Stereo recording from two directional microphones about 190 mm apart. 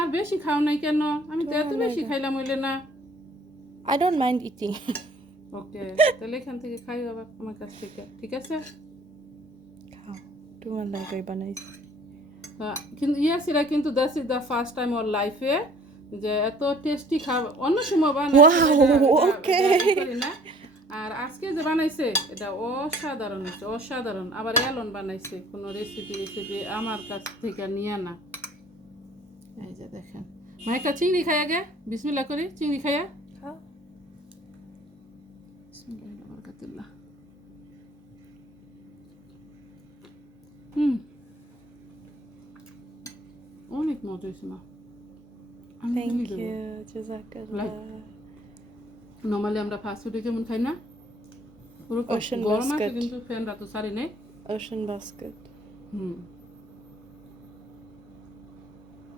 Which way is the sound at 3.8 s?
25° right (ahead or behind).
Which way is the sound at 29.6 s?
40° right (ahead or behind).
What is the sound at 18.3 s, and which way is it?
Speech, 45° right (ahead or behind).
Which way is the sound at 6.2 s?
Centre (ahead or behind).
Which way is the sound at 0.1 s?
10° right (ahead or behind).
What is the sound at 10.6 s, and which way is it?
Speech, 40° right (ahead or behind).